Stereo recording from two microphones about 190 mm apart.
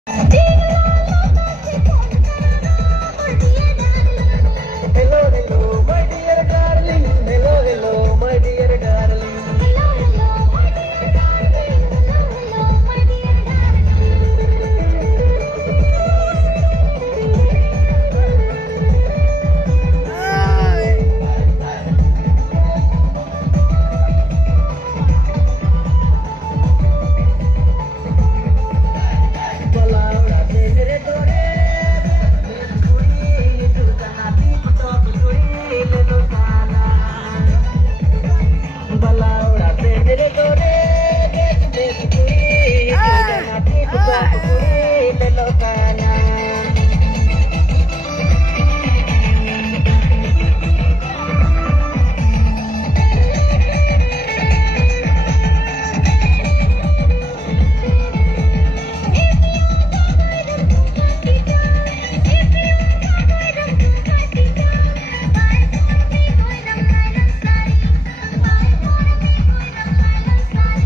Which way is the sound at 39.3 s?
35° left (ahead or behind).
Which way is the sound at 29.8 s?
45° right (ahead or behind).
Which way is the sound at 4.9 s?
45° right (ahead or behind).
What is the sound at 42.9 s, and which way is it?
Music, 15° left (ahead or behind).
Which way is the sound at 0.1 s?
45° right (ahead or behind).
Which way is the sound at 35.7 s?
15° right (ahead or behind).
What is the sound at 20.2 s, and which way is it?
Music, 20° left (ahead or behind).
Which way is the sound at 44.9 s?
35° left (ahead or behind).